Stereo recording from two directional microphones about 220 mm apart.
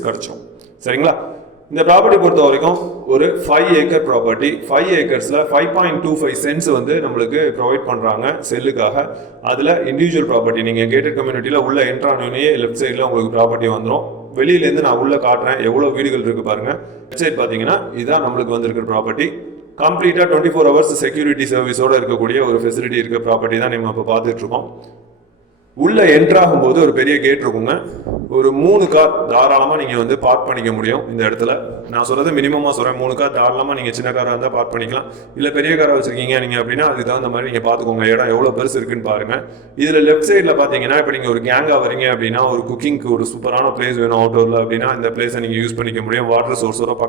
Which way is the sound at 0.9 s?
35° right (ahead or behind).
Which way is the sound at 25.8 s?
35° right (ahead or behind).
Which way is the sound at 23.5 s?
40° right (ahead or behind).